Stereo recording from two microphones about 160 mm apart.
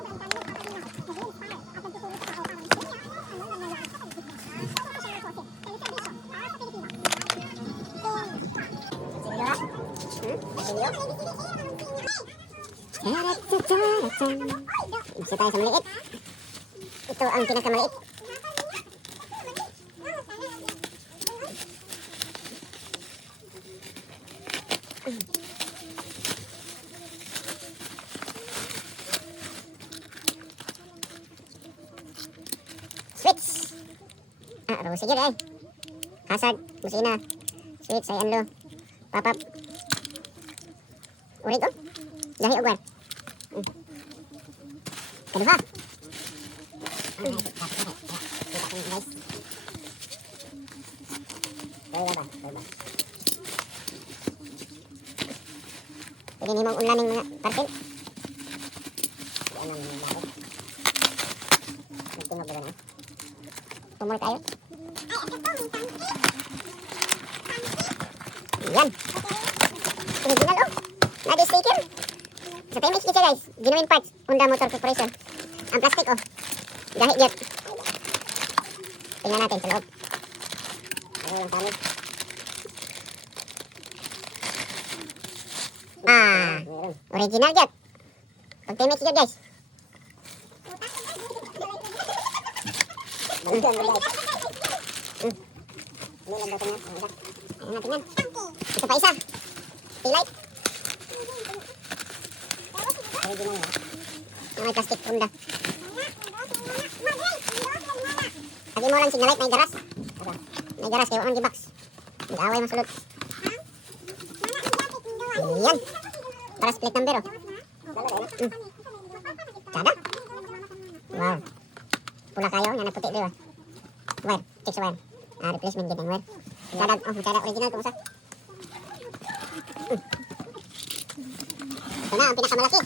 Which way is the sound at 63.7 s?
Centre (ahead or behind).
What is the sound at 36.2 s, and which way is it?
Speech, 15° right (ahead or behind).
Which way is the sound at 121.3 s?
Centre (ahead or behind).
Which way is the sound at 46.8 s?
Centre (ahead or behind).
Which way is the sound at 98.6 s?
Centre (ahead or behind).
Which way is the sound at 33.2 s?
15° right (ahead or behind).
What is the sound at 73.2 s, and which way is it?
Speech, 10° right (ahead or behind).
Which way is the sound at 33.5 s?
Centre (ahead or behind).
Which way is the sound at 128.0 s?
Centre (ahead or behind).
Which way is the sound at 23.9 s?
Centre (ahead or behind).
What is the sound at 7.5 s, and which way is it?
Music, centre (ahead or behind).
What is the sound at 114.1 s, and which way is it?
Bird, centre (ahead or behind).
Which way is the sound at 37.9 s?
15° right (ahead or behind).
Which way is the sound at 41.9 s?
Centre (ahead or behind).